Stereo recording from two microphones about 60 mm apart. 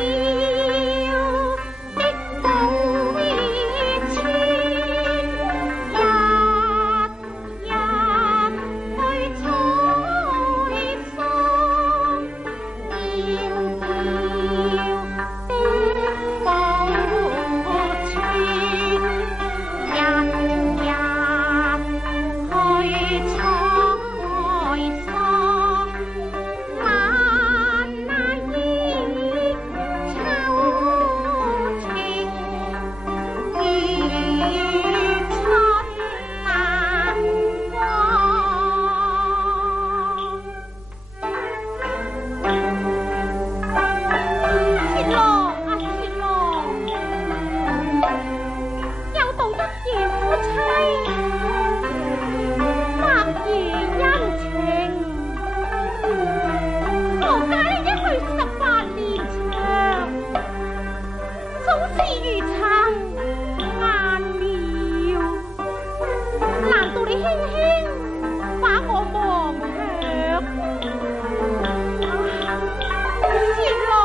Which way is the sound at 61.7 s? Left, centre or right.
Centre.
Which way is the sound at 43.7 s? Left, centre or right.
Centre.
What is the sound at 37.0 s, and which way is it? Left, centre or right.
Music, centre.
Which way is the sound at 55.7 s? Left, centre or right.
Centre.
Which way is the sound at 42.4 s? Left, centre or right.
Centre.